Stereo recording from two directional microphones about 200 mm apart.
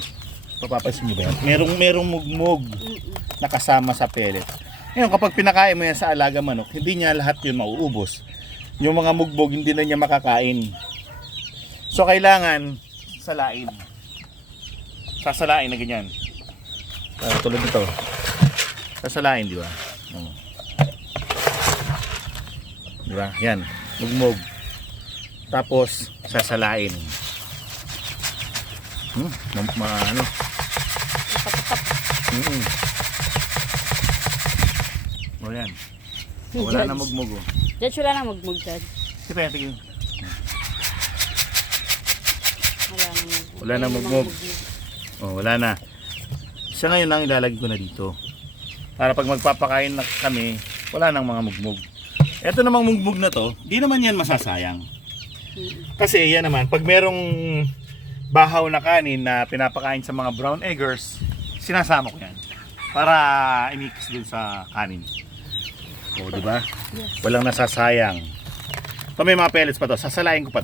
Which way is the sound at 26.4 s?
Centre (ahead or behind).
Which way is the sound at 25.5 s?
10° left (ahead or behind).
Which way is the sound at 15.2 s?
5° right (ahead or behind).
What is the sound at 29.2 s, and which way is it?
Speech, 15° right (ahead or behind).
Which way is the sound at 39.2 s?
15° right (ahead or behind).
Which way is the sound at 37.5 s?
10° left (ahead or behind).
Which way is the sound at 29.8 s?
Centre (ahead or behind).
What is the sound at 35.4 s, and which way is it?
Speech, centre (ahead or behind).